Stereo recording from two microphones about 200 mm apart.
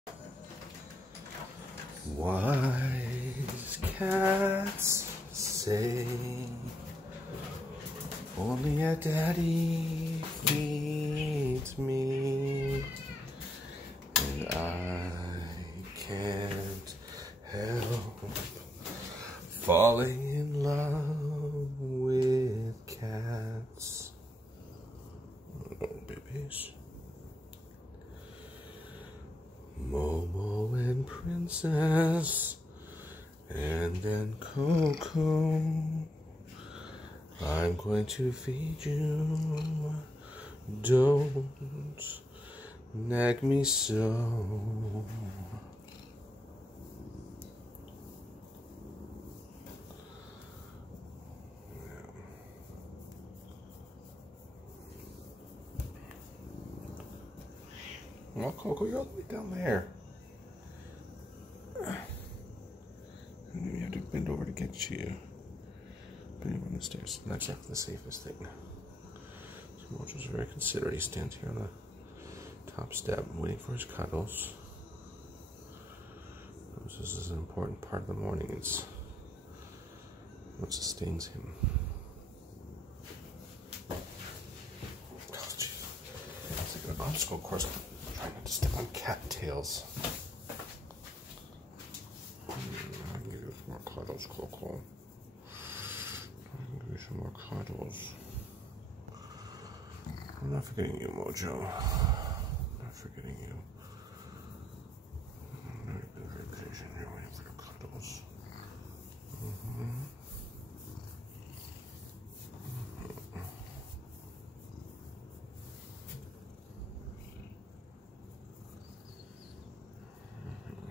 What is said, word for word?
Wise cats say only a daddy feeds me, and I can't help falling in love with cats. Oh, babies. Momo and Princess, and then Coco. I'm going to feed you. Don't nag me so. Well, Coco, you're all the way down there. And then you have to bend over to get you. Bend on the stairs. Not exactly the safest thing. So Mojo's very considerate. He stands here on the top step, waiting for his cuddles. This is an important part of the morning. It's what sustains him. Oh, geez. It's like an obstacle course. Trying not to step on cattails. I can give you some more cuddles, Coco. I can give you some more cuddles. I'm not forgetting you, Mojo. I'm not forgetting you. You've been very patient here waiting for your cuddles. Mm-hmm.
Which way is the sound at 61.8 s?
10° left (ahead or behind).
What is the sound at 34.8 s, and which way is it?
Speech, centre (ahead or behind).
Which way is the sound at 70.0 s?
10° right (ahead or behind).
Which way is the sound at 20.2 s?
15° right (ahead or behind).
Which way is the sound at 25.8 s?
5° right (ahead or behind).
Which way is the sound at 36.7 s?
5° right (ahead or behind).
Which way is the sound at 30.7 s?
5° right (ahead or behind).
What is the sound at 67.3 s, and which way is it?
Speech, 15° right (ahead or behind).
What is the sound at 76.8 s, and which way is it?
Speech, 10° right (ahead or behind).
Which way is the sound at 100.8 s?
15° right (ahead or behind).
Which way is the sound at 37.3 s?
15° left (ahead or behind).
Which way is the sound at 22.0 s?
15° right (ahead or behind).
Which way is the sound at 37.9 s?
Centre (ahead or behind).